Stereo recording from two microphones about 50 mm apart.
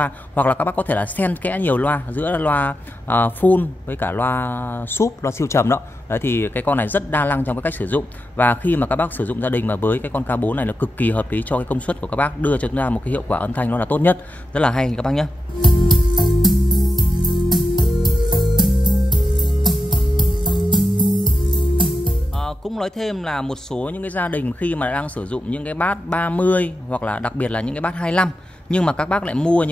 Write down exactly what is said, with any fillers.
hoặc là các bác có thể là xen kẽ nhiều loa giữa loa uh, full với cả loa súp, loa siêu trầm đó. Đấy thì cái con này rất đa năng trong cái cách sử dụng, và khi mà các bác sử dụng gia đình mà với cái con K bốn này là cực kỳ hợp lý cho cái công suất của các bác, đưa cho chúng ta một cái hiệu quả âm thanh nó là tốt nhất, rất là hay các bác nhé. Cũng nói thêm là một số những cái gia đình khi mà đang sử dụng những cái bass ba mươi hoặc là đặc biệt là những cái bass hai mươi lăm, nhưng mà các bác lại mua những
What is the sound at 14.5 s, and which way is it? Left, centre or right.
A man's voice, left.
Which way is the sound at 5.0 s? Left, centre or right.
Left.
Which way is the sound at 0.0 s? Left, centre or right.
Left.